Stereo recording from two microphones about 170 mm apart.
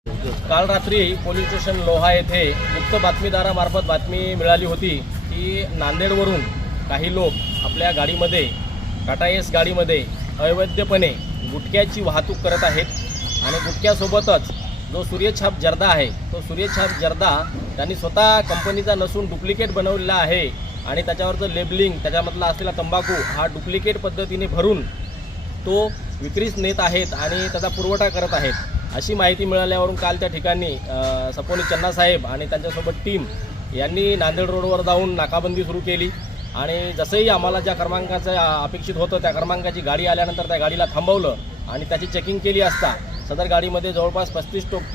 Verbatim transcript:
काल रात्री police station लोहा येथे गुप्त बातमीदारामार्फत बातमी मिळाली होती की नांदेडवरून काही लोक आपल्या गाडीमध्ये टाटा एस गाडीमध्ये अवैधपणे गुटख्याची वाहतूक करत आहेत आणि गुटख्यासोबतच जो सूर्यछाप जर्दा आहे तो सूर्यछाप जर्दा त्यांनी स्वतः कंपनीचा नसून डुप्लिकेट बनवलेला आहे आणि त्याच्यावरचं लेबलिंग त्याच्यामधला असलेला तंबाखू हा डुप्लिकेट पद्धतीने भरून तो विक्रीस नेत आहेत आणि त्याचा पुरवठा करत आहेत अशी माहिती मिळाल्यावरून काल त्या ठिकाणी सपोनी चन्नासाहेब आणि त्यांच्यासोबत टीम यांनी नांदेड रोडवर जाऊन नाकाबंदी सुरू केली आणि जसंही आम्हाला ज्या क्रमांकाचं अपेक्षित होतं त्या क्रमांकाची गाडी आल्यानंतर त्या गाडीला थांबवलं आणि त्याची चेकिंग केली असता सदर गाडीमध्ये जवळपास पस्तीस टोक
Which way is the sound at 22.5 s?
20° left (ahead or behind).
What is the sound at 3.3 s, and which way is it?
Speech, 20° left (ahead or behind).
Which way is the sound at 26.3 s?
20° left (ahead or behind).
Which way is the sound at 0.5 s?
20° left (ahead or behind).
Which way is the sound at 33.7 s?
20° left (ahead or behind).